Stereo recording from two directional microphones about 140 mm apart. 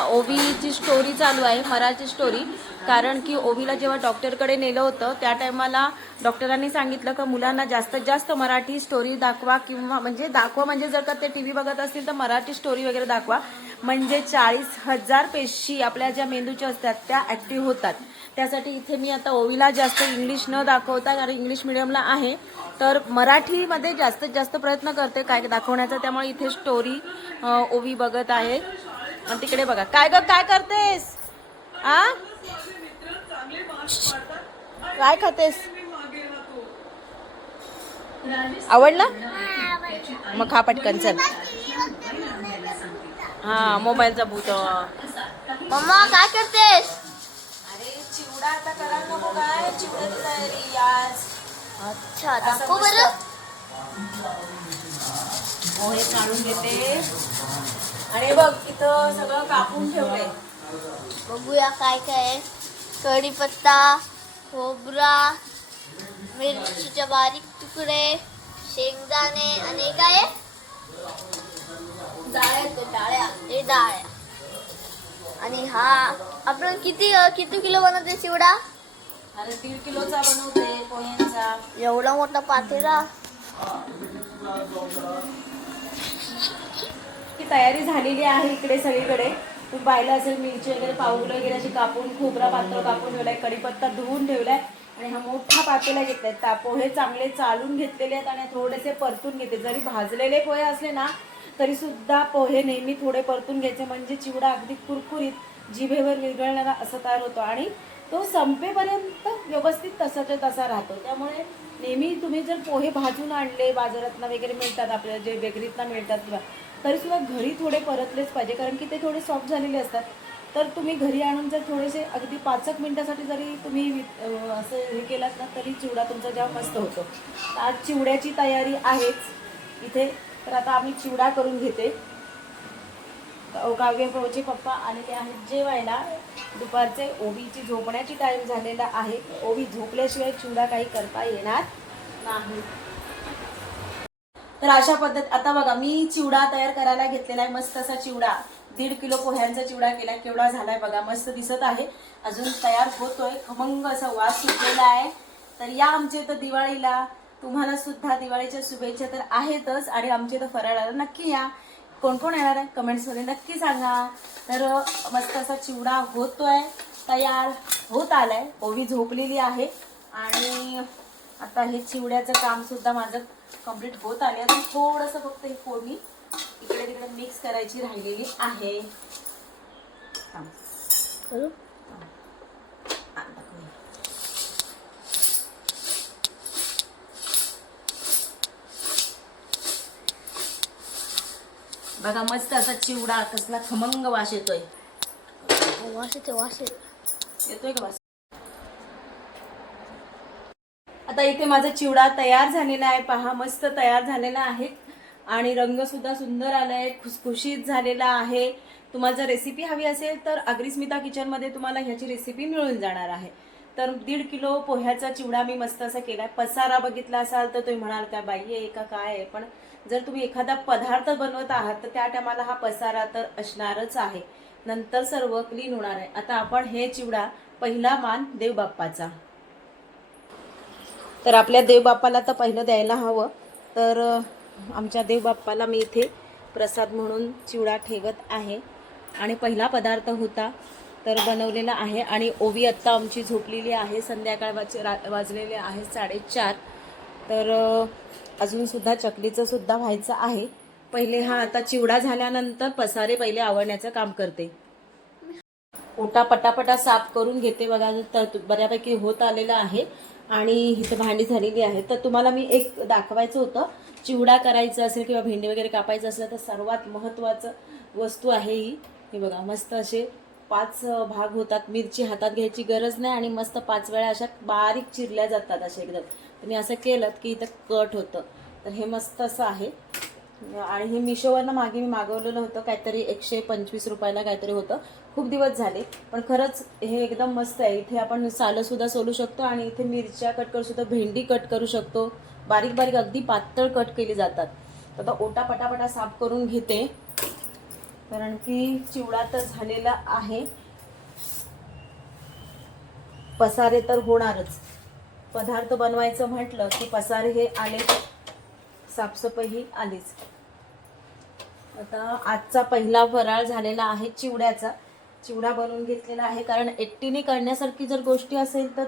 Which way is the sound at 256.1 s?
Centre (ahead or behind).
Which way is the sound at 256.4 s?
15° right (ahead or behind).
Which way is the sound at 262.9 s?
55° right (ahead or behind).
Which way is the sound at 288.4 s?
40° right (ahead or behind).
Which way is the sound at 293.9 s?
Centre (ahead or behind).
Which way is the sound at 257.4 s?
50° right (ahead or behind).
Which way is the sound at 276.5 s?
45° right (ahead or behind).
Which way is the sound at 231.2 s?
10° left (ahead or behind).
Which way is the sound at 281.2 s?
20° right (ahead or behind).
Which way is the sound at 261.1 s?
45° right (ahead or behind).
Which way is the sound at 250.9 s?
15° left (ahead or behind).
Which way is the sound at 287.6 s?
25° right (ahead or behind).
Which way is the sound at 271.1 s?
50° right (ahead or behind).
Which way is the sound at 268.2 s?
60° right (ahead or behind).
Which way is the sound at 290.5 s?
35° right (ahead or behind).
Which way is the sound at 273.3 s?
35° right (ahead or behind).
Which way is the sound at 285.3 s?
20° right (ahead or behind).